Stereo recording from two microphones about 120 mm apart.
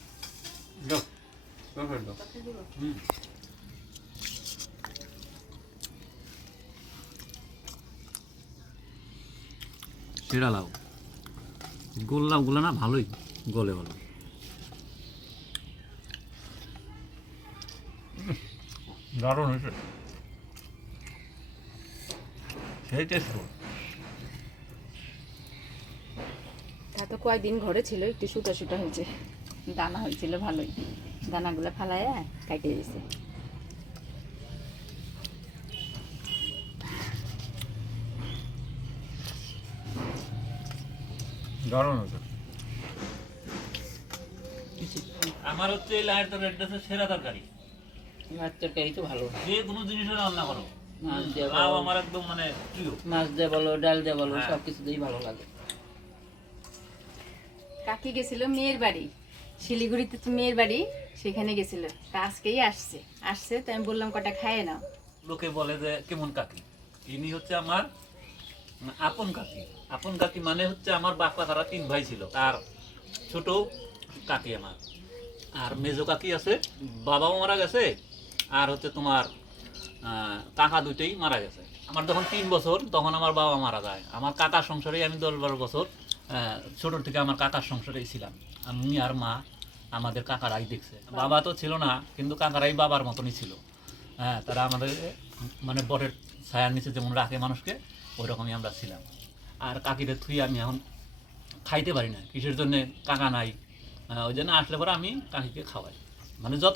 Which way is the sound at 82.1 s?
15° right (ahead or behind).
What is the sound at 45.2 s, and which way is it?
A woman's voice, 5° right (ahead or behind).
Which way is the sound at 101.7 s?
10° right (ahead or behind).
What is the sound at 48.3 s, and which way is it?
A woman's voice, 30° right (ahead or behind).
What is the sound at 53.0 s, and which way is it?
A woman's voice, 30° right (ahead or behind).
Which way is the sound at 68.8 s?
10° right (ahead or behind).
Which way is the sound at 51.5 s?
Centre (ahead or behind).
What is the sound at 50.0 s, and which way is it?
A woman's voice, 5° right (ahead or behind).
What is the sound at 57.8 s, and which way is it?
A woman's voice, 15° left (ahead or behind).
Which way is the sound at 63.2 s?
Centre (ahead or behind).